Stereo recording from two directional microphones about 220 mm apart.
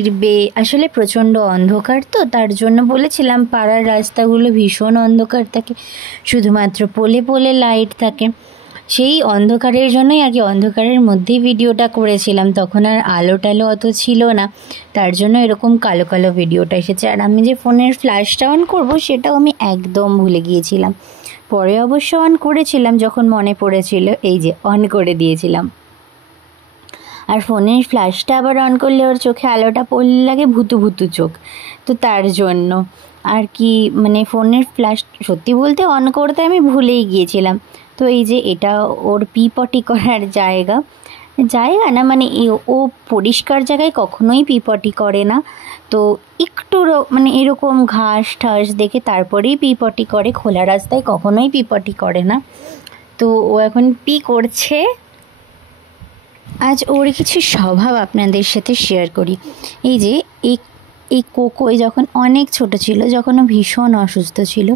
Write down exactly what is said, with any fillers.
ফিরবে। আসলে প্রচণ্ড অন্ধকার তো, তার জন্য বলেছিলাম পাড়ার রাস্তাগুলো ভীষণ অন্ধকার থাকে, শুধুমাত্র পোলে পোলে লাইট থাকে। সেই অন্ধকারের জন্যই আর কি অন্ধকারের মধ্যেই ভিডিওটা করেছিলাম। তখন আর আলো টালো অত ছিল না, তার জন্য এরকম কালো কালো ভিডিওটা এসেছে। আর আমি যে ফোনের ফ্ল্যাশটা অন করবো সেটাও আমি একদম ভুলে গিয়েছিলাম। পরে অবশ্য অন করেছিলাম যখন মনে পড়েছিল, এই যে অন করে দিয়েছিলাম। আর ফোনের ফ্ল্যাশটা আবার অন করলে ওর চোখে আলোটা পড়লে লাগে ভুতু ভুতু চোখ, তো তার জন্য আর কি মানে ফোনের ফ্ল্যাশ সত্যি বলতে অন করতে আমি ভুলেই গিয়েছিলাম। তো এই যে এটা ওর পি পটি করার জায়গা জায়গা না মানে ও পরিষ্কার জায়গায় কখনোই পি পটি করে না, তো একটু মানে এরকম ঘাস ঠাস দেখে তারপরেই পি পটি করে, খোলা রাস্তায় কখনোই পি পটি করে না। তো ও এখন পি করছে। আজ ওর কিছু স্বভাব আপনাদের সাথে শেয়ার করি। এই যে এই এই কোকোই যখন অনেক ছোট ছিল, যখন ও ভীষণ অসুস্থ ছিল,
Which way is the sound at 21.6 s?
35° right (ahead or behind).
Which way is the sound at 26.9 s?
30° right (ahead or behind).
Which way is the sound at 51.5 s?
40° right (ahead or behind).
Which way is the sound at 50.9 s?
15° right (ahead or behind).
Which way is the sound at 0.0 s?
35° right (ahead or behind).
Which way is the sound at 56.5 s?
35° right (ahead or behind).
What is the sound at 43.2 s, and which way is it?
Speech, 30° right (ahead or behind).